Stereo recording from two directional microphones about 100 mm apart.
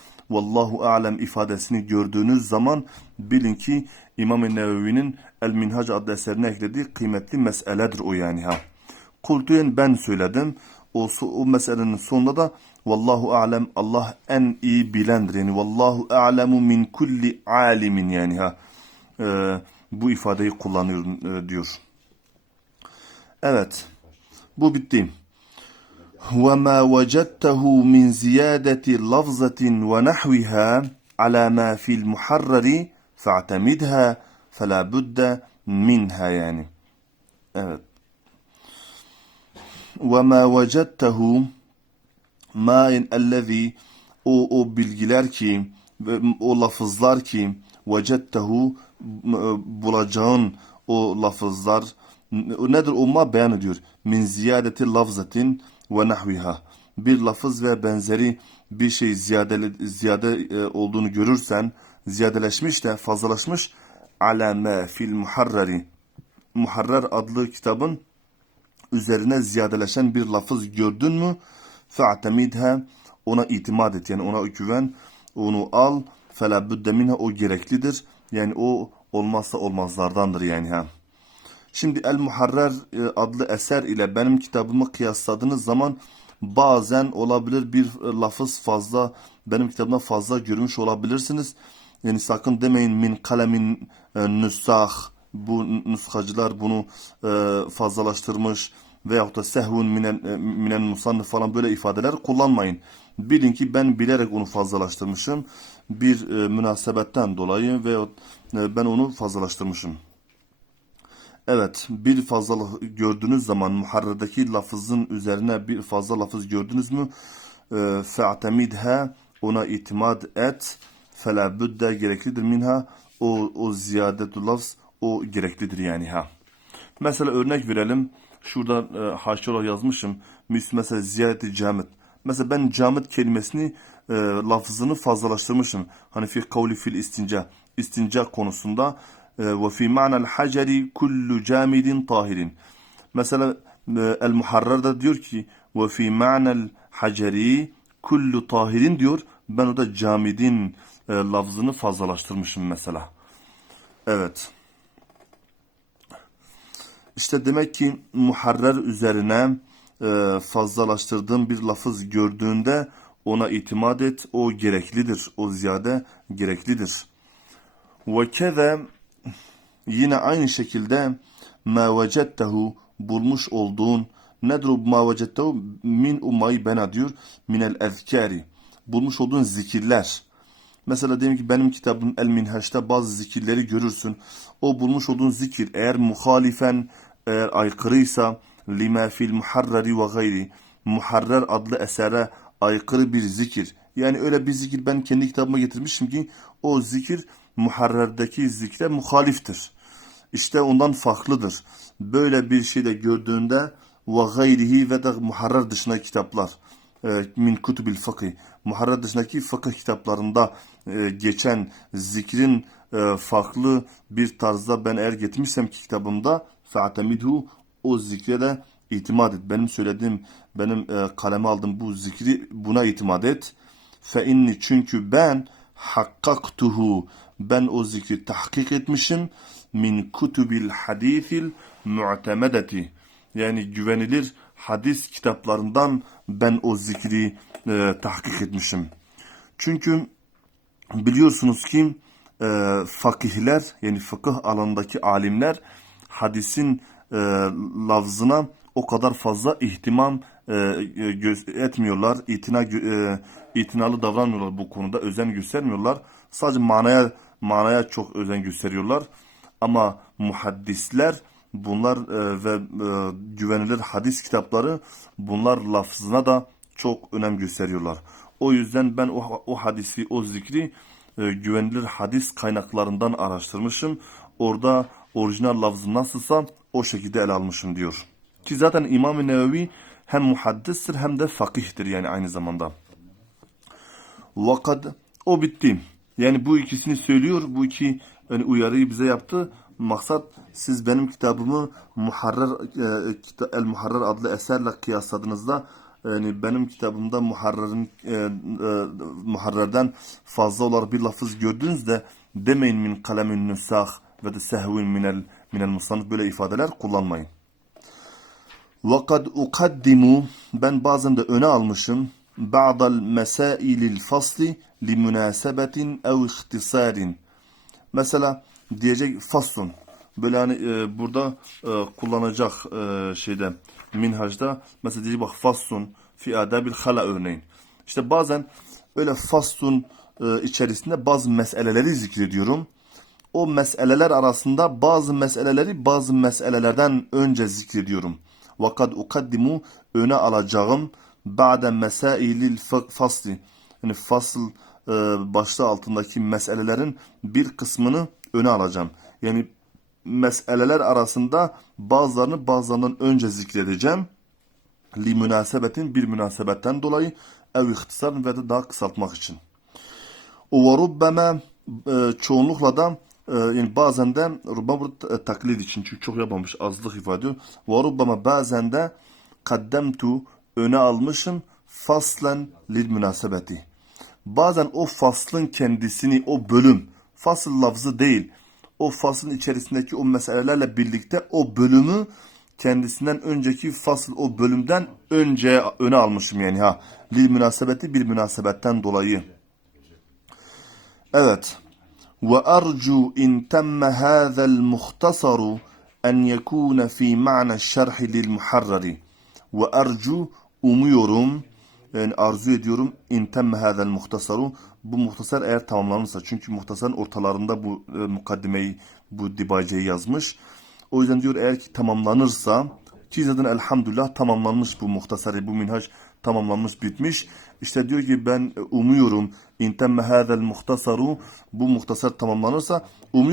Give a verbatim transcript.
vallahu a'lem ifadesini gördüğünüz zaman bilin ki İmam-ı Nevevi'nin El-Minhac adlı eserine eklediği kıymetli meseledir o yani ha. Kultuyen ben söyledim. O, o meselenin sonunda da vallahu a'lem Allah en iyi bilendir. Yani vallahu a'lemu min kulli alimin yani ha. Ee, bu ifadeyi kullanıyor e, diyor. Evet. Bu bitti. وَمَا وَجَدْتَهُ مِنْ زِيَادَةِ لَفْظَةٍ وَنَحْوِهَا عَلَى مَا فِي الْمُحَرَّرِ فَاعْتَمِدْهَا فَلَا بُدَّ مِنْهَا yani. Evet. وَمَا وَجَدْتَهُ مَا اَلَّذ۪ي o, o bilgiler ki, o lafızlar ki وَجَدْتَهُ bulacağın o lafızlar nedir? O ma beyan ediyor. Min ziyadeti lafzatin ve nahviha. Bir lafız ve benzeri bir şey ziyade, ziyade olduğunu görürsen, ziyadeleşmiş de fazlalaşmış ala ma fil muharrari. Muharrar adlı kitabın üzerine ziyadeleşen bir lafız gördün mü? Fa'temidha. Ona itimat et. Yani ona güven. Onu al. Fela budde minha. O gereklidir. Yani o olmazsa olmazlardandır yani ha. Şimdi El-Muharrer adlı eser ile benim kitabımı kıyasladığınız zaman bazen olabilir bir lafız fazla, benim kitabımda fazla görmüş olabilirsiniz. Yani sakın demeyin min kalemin e, nüshah, bu nüshacılar bunu e, fazlalaştırmış veyahut da sehvun minen, e, minen musannif falan böyle ifadeler kullanmayın. Bilin ki ben bilerek onu fazlalaştırmışım. Bir e, münasebetten dolayı veyahut e, ben onu fazlalaştırmışım. Evet, bir fazlalık gördüğünüz zaman muharrerdeki lafızın üzerine bir fazla lafız gördünüz mü? Fe'temidha, ona itimat et. Fela budde, gereklidir minha. O, o ziyadetu lafz, o gereklidir yani ha. Mesela örnek verelim. Şurada e, haşi olarak yazmışım. Mesela ziyadeti camit. Mesela ben camit kelimesini e, lafızını fazlalaştırmışım. Hani fi kavli fil istinca. İstinca konusunda ve fi ma'na'l haceri kullu camidin tahirin. Mesela El-Muharrer'da diyor ki ve fi ma'na'l haceri kullu tahirin diyor. Ben o da camidin e, lafzını fazlalaştırmışım mesela. Evet. İşte demek ki muharrer üzerine e, fazlalaştırdığım bir lafız gördüğünde ona itimat et. O gereklidir. O ziyade gereklidir. Ve keze yine aynı şekilde ma vecettehu bulmuş olduğun nedir o ma vecettehu min umayı bena diyor minel ezkari bulmuş olduğun zikirler. Mesela diyelim ki benim kitabım El-Minhaç'ta bazı zikirleri görürsün. O bulmuş olduğun zikir eğer muhalifen eğer aykırıysa lima fil muharrari ve gayri muharrer adlı esere aykırı bir zikir. Yani öyle bir zikir ben kendi kitabıma getirmişim ki o zikir muharrerdeki zikre muhaliftir. İşte ondan farklıdır. Böyle bir şey de gördüğünde ve gayrihi ve de muharrer dışındaki kitaplar min kutubil fıkhi muharrer dışındaki fıkıh kitaplarında geçen zikrin farklı bir tarzda ben eğer getirmişsem ki kitabımda fa'temidhu o zikre de itimat et. Benim söylediğim, benim kaleme aldığım bu zikri buna itimat et. Fe inni çünkü ben hakkaktuhu ben o zikri tahkik etmişim min kutubil hadisil mu'temedeti yani güvenilir hadis kitaplarından ben o zikri e, tahkik etmişim. Çünkü biliyorsunuz ki e, fakihler yani fıkıh alanındaki alimler hadisin e, lafzına o kadar fazla ihtimam e, göz, etmiyorlar, itina, e, itinalı davranmıyorlar bu konuda, özen göstermiyorlar. Sadece manaya manaya çok özen gösteriyorlar. Ama muhaddisler bunlar e, ve e, güvenilir hadis kitapları bunlar lafzına da çok önem gösteriyorlar. O yüzden ben o, o hadisi, o zikri e, güvenilir hadis kaynaklarından araştırmışım. Orada orijinal lafzı nasılsa o şekilde ele almışım diyor. Ki zaten İmam-ı Nevevi hem muhaddistir hem de fakihtir yani aynı zamanda. Vakad o bitti. Yani bu ikisini söylüyor. Bu iki yani uyarıyı bize yaptı. Maksat siz benim kitabımı Muharrer e, El Muharrer adlı eserle kıyasladığınızda yani benim kitabımda Muharrer'in e, e, Muharrer'den fazla olarak bir lafız gördüğünüzde demeyin min kalemin nusah ve de sehvin minel minel musannif böyle ifadeler kullanmayın. وَقَدْ اُقَدِّمُ ben bazen de öne almışım بَعْضَ الْمَسَائِلِ الْفَصْلِ لِمُنَاسَبَةٍ اَوْ اِخْتِصَارٍ mesela diyecek faslun böyle hani e, burada e, kullanacak e, şeyde minhajda mesela diyecek bak faslun fi adabil hala örneğin. İşte bazen öyle faslun e, içerisinde bazı meseleleri zikrediyorum. O meseleler arasında bazı meseleleri bazı meselelerden önce zikrediyorum. وَقَدْ اُقَدِّمُ öne alacağım ba'de mesailil fasli yani fasıl e, başlığı altındaki meselelerin bir kısmını öne alacağım. Yani meseleler arasında bazılarını bazılarından önce zikredeceğim. Li münasebetin bir münasebetten dolayı ev ihtisar ve de daha kısaltmak için. O rubbema çoğunlukla da e, yani bazen de rubbama e, taklit için çünkü çok yapmamış azlık ifade ediyor. Ve rubbama bazen de kaddemtu öne almışım faslen lil münasebeti. Bazen o faslın kendisini o bölüm fasıl lafzı değil. O faslın içerisindeki o meselelerle birlikte o bölümü kendisinden önceki fasıl o bölümden önce öne almışım yani ha. Lil münasebeti bir münasebetten dolayı. Evet. Ve arju in temme hâzel muhtasaru en yekûne fî ma'ne şerhi lil muharrari. Ve arju umuyorum yani arzu ediyorum in temme hâzel muhtasaru bu muhtasar eğer tamamlanırsa çünkü muhtasarın ortalarında bu e, mukaddimeyi bu dibaceyi yazmış. O yüzden diyor eğer ki tamamlanırsa ki zaten elhamdülillah tamamlanmış bu muhtasarı bu minhaj tamamlanmış bitmiş. İşte diyor ki ben umuyorum in temme hâzel muhtasaru bu muhtasar tamamlanırsa umuyorum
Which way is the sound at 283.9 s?
35° right (ahead or behind).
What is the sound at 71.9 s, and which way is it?
Speech, 40° right (ahead or behind).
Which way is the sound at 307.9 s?
40° right (ahead or behind).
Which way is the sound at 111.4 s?
40° right (ahead or behind).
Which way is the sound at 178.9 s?
55° right (ahead or behind).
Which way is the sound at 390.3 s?
35° right (ahead or behind).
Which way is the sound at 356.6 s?
40° right (ahead or behind).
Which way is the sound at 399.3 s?
35° right (ahead or behind).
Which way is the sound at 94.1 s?
40° right (ahead or behind).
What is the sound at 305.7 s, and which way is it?
Speech, 25° right (ahead or behind).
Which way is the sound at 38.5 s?
45° right (ahead or behind).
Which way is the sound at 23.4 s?
30° right (ahead or behind).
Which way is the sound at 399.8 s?
30° right (ahead or behind).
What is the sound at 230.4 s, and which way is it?
Speech, 35° right (ahead or behind).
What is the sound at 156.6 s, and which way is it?
Speech, 30° right (ahead or behind).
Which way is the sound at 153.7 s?
30° right (ahead or behind).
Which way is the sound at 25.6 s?
45° right (ahead or behind).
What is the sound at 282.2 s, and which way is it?
Speech, 25° right (ahead or behind).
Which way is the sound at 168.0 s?
25° right (ahead or behind).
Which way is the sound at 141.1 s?
25° right (ahead or behind).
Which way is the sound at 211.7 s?
40° right (ahead or behind).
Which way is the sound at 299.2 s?
40° right (ahead or behind).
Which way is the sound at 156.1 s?
20° right (ahead or behind).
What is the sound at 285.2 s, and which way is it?
A man's voice, 20° right (ahead or behind).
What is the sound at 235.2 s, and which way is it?
Speech, 20° right (ahead or behind).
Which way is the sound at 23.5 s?
30° right (ahead or behind).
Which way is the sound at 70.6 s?
50° right (ahead or behind).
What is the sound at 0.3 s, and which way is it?
Speech, 30° right (ahead or behind).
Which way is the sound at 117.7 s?
35° right (ahead or behind).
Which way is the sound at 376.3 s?
30° right (ahead or behind).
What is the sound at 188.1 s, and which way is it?
Speech, 30° right (ahead or behind).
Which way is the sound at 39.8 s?
45° right (ahead or behind).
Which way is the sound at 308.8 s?
40° right (ahead or behind).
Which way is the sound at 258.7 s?
20° right (ahead or behind).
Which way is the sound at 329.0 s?
35° right (ahead or behind).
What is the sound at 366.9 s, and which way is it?
Speech, 40° right (ahead or behind).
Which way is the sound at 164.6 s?
25° right (ahead or behind).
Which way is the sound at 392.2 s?
50° right (ahead or behind).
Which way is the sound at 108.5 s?
40° right (ahead or behind).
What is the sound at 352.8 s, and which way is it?
Speech, 35° right (ahead or behind).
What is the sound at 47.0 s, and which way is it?
Speech, 40° right (ahead or behind).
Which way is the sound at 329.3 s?
45° right (ahead or behind).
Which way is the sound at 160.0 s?
40° right (ahead or behind).